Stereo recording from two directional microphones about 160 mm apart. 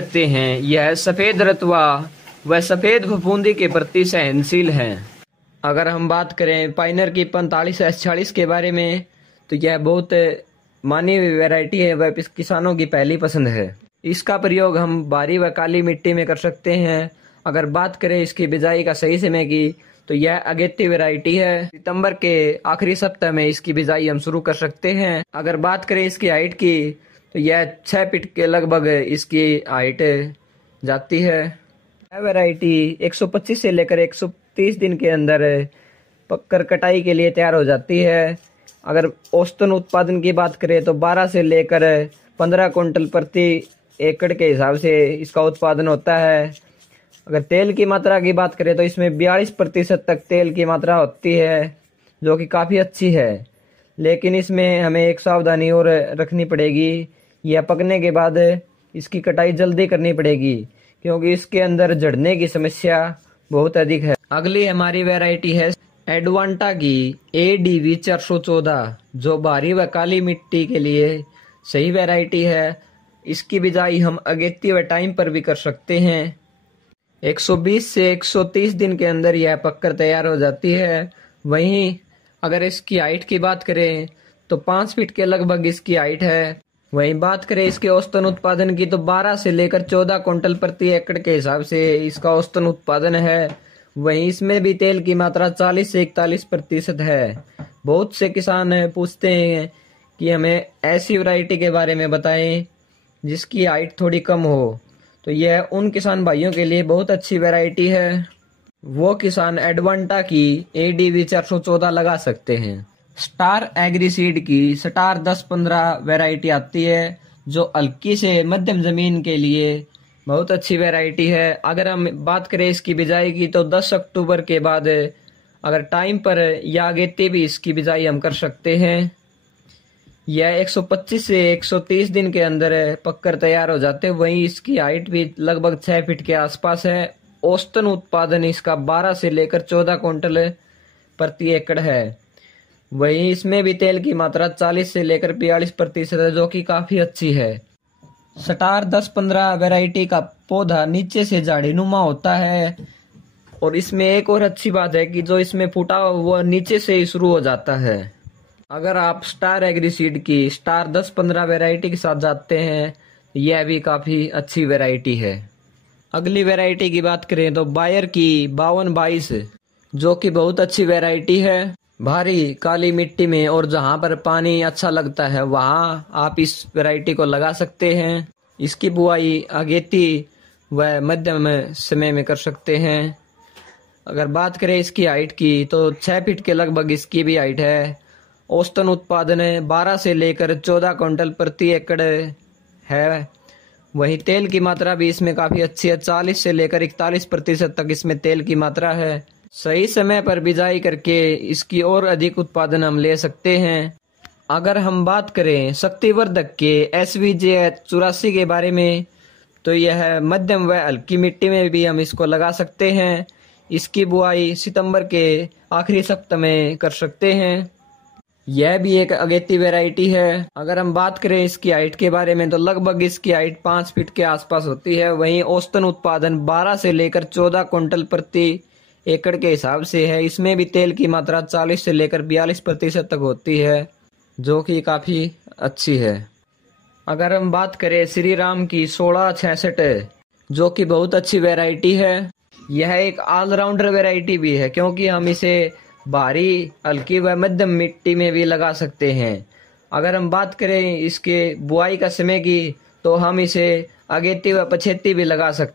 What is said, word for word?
रखते हैं। यह सफ़ेद रतवा व सफ़ेद फफूंदी के प्रति सहनशील है। अगर हम बात करें पाइनर की पैंतालीस एस छियालीस के बारे में तो यह बहुत मानी हुई वैरायटी है वह किसानों की पहली पसंद है। इसका प्रयोग हम बारी व काली मिट्टी में कर सकते हैं। अगर बात करें इसकी बिजाई का सही समय की तो यह अगेती वैरायटी है। सितंबर के आखिरी सप्ताह में इसकी बिजाई हम शुरू कर सकते हैं। अगर बात करें इसकी हाइट की तो यह छः फीट के लगभग इसकी हाइट जाती है। यह वैरायटी एक सौ पच्चीस से लेकर एक सौ तीस दिन के अंदर पककर कटाई के लिए तैयार हो जाती है। अगर औसतन उत्पादन की बात करें तो बारह से लेकर पंद्रह कुंटल प्रति एकड़ के हिसाब से इसका उत्पादन होता है। अगर तेल की मात्रा की बात करें तो इसमें बयालीस प्रतिशत तक तेल की मात्रा होती है जो कि काफ़ी अच्छी है। लेकिन इसमें हमें एक सावधानी और रखनी पड़ेगी, यह पकने के बाद इसकी कटाई जल्दी करनी पड़ेगी क्योंकि इसके अंदर झड़ने की समस्या बहुत अधिक है। अगली हमारी वैरायटी है एडवांटा की ए डी वी चार सौ चौदह जो भारी व काली मिट्टी के लिए सही वैरायटी है। इसकी बिजाई हम अगेती व टाइम पर भी कर सकते हैं। एक सौ बीस से एक सौ तीस दिन के अंदर यह पककर तैयार हो जाती है। वहीं अगर इसकी हाइट की बात करें तो पाँच फीट के लगभग इसकी हाइट है। वहीं बात करें इसके औसतन उत्पादन की तो बारह से लेकर चौदह कुंटल प्रति एकड़ के हिसाब से इसका औसतन उत्पादन है। वहीं इसमें भी तेल की मात्रा चालीस से इकतालीस प्रतिशत है। बहुत से किसान पूछते हैं कि हमें ऐसी वैरायटी के बारे में बताएं जिसकी हाइट थोड़ी कम हो, तो यह उन किसान भाइयों के लिए बहुत अच्छी वैरायटी है। वो किसान एडवांटा की ए डी वी चार सौ चौदह लगा सकते हैं। स्टार एग्रीसीड की स्टार दस पंद्रह वैरायटी आती है जो हल्की से मध्यम जमीन के लिए बहुत अच्छी वैरायटी है। अगर हम बात करें इसकी बिजाई की तो दस अक्टूबर के बाद अगर टाइम पर या अगेती भी इसकी बिजाई हम कर सकते हैं। यह एक सौ पच्चीस से एक सौ तीस दिन के अंदर पककर तैयार हो जाते हैं। वहीं इसकी हाइट भी लगभग छः फीट के आसपास है। औसतन उत्पादन इसका बारह से लेकर चौदह कुंटल प्रति एकड़ है। वहीं इसमें भी तेल की मात्रा चालीस से लेकर बयालीस प्रतिशत है जो कि काफ़ी अच्छी है। स्टार दस पंद्रह वैरायटी का पौधा नीचे से झाड़ीनुमा होता है और इसमें एक और अच्छी बात है कि जो इसमें फुटाव वो नीचे से ही शुरू हो जाता है। अगर आप स्टार एग्रीसीड की स्टार दस पंद्रह वैरायटी के साथ जाते हैं यह भी काफ़ी अच्छी वैरायटी है। अगली वैरायटी की बात करें तो बायर की बावन बाईस जो कि बहुत अच्छी वैरायटी है। भारी काली मिट्टी में और जहां पर पानी अच्छा लगता है वहां आप इस वैरायटी को लगा सकते हैं। इसकी बुआई अगेती व मध्यम समय में कर सकते हैं। अगर बात करें इसकी हाइट की तो छः फीट के लगभग इसकी भी हाइट है। औसतन उत्पादन बारह से लेकर चौदह कुंटल प्रति एकड़ है। वहीं तेल की मात्रा भी इसमें काफ़ी अच्छी है। चालीस से लेकर इकतालीस प्रतिशत तक इसमें तेल की मात्रा है। सही समय पर बिजाई करके इसकी और अधिक उत्पादन हम ले सकते हैं। अगर हम बात करें शक्तिवर्धक के एस वी जे एच चौरासी के बारे में तो यह मध्यम व हल्की मिट्टी में भी हम इसको लगा सकते हैं। इसकी बुआई सितंबर के आखिरी सप्ताह में कर सकते हैं। यह भी एक अगेती वैरायटी है। अगर हम बात करें इसकी हाइट के बारे में तो लगभग इसकी हाइट पाँच फीट के आसपास होती है। वहीं औसतन उत्पादन बारह से लेकर चौदह कुंटल प्रति एकड़ के हिसाब से है। इसमें भी तेल की मात्रा चालीस से लेकर बयालीस प्रतिशत तक होती है जो कि काफ़ी अच्छी है। अगर हम बात करें श्री राम की सोलह छियासठ जो कि बहुत अच्छी वैरायटी है। यह एक ऑलराउंडर वैरायटी भी है क्योंकि हम इसे भारी हल्की व मध्यम मिट्टी में भी लगा सकते हैं। अगर हम बात करें इसके बुआई का समय की तो हम इसे अगेती व पछेती भी लगा सकते हैं।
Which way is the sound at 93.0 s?
30° left (ahead or behind).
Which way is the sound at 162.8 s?
35° left (ahead or behind).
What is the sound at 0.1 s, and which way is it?
A man's voice, 5° left (ahead or behind).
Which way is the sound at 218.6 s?
30° left (ahead or behind).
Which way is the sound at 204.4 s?
35° left (ahead or behind).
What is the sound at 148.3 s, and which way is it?
Speech, 20° left (ahead or behind).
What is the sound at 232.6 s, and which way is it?
Speech, 50° left (ahead or behind).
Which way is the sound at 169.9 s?
25° left (ahead or behind).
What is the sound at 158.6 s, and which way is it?
Speech, 30° left (ahead or behind).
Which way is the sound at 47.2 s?
10° left (ahead or behind).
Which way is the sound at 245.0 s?
30° left (ahead or behind).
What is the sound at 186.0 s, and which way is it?
Speech, 45° left (ahead or behind).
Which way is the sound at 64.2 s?
30° left (ahead or behind).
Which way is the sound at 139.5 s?
30° left (ahead or behind).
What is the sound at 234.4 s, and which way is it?
Speech, 25° left (ahead or behind).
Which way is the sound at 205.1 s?
50° left (ahead or behind).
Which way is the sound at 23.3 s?
20° left (ahead or behind).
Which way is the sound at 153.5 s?
40° left (ahead or behind).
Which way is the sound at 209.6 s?
40° left (ahead or behind).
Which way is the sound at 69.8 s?
35° left (ahead or behind).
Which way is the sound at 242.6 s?
20° left (ahead or behind).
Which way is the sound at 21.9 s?
15° left (ahead or behind).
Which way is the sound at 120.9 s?
55° left (ahead or behind).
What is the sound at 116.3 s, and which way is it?
Speech, 20° left (ahead or behind).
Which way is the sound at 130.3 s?
30° left (ahead or behind).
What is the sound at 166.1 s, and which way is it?
A man's voice, 60° left (ahead or behind).